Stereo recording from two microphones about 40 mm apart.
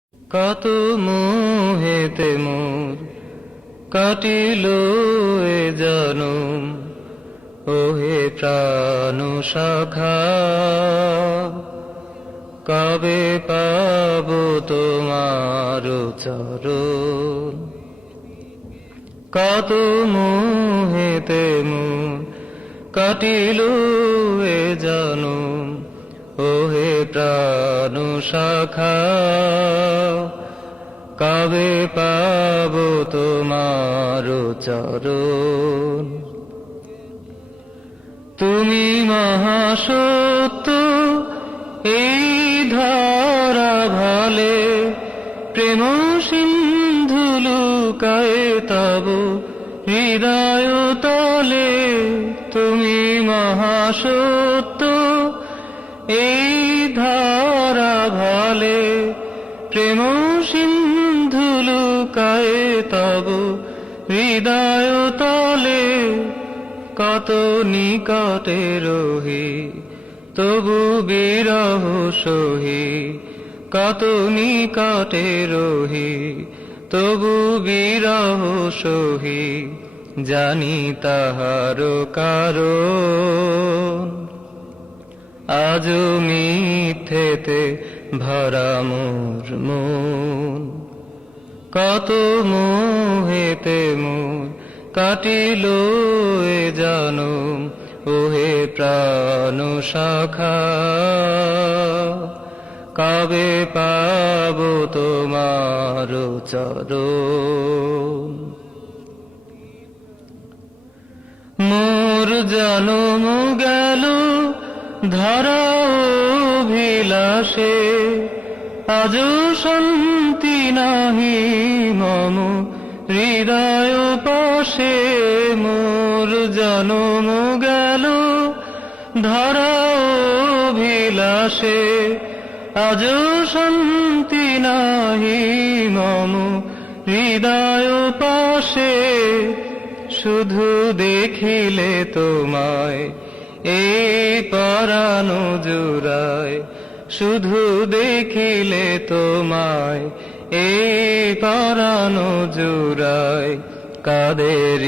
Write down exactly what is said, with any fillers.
কত মোহেতে মোর কাটিল এ জনম, ওহে প্রাণ সখা কবে পাব তোমার চরণ। কত মোহেতে মোর কাটিল এ জনম, ওহে প্রাণ সখা কবে পাব তোমার চরণ। তুমি মহাসত্য এই ধরা ভালে, প্রেম সিন্ধু লুকায়ে তব হৃদয় তলে। তুমি মহাসত্য এই ধরা ভালে, প্রেম সিন্ধু লুকায়ে তব হৃদয় তলে। কত নিকটে রহি তবু বিরহ সহি, কত নিকটে রহি তবু বিরহ সহি, জানি তাহার কারণ। আজ মিথ্যেতে ভরা মোর মন, কত মোহেতে মোর কাটিল এ জনম, ওহে প্রাণ সখা কবে পাব তোমার চরণ। মোর জনম গেল ধরা অভিলাষে, আজ শান্তি নাহি মম হৃদয় পাশে। মোর জনম গেল ধরা অভিলাষে, আজ শান্তি নাহি মম হৃদয় পাশে। শুধু দেখিলে তোমায় এই পরাণ জুড়ায়, শুধু দেখিলে তোমায় এই পরাণ জুড়ায় কাদের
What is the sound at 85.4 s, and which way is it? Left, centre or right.
Mantra, right.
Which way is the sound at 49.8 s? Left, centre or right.
Right.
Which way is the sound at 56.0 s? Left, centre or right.
Right.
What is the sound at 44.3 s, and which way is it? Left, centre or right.
Music, right.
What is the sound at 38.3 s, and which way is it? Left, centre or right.
Mantra, right.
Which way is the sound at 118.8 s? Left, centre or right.
Right.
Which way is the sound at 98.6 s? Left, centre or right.
Right.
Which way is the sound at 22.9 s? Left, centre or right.
Right.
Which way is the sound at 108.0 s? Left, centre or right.
Right.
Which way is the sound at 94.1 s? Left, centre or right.
Right.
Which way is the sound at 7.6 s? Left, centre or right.
Right.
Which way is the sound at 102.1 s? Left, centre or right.
Right.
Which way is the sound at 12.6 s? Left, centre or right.
Right.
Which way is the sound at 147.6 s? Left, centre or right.
Right.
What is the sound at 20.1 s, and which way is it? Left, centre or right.
Mantra, right.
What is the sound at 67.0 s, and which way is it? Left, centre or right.
Mantra, right.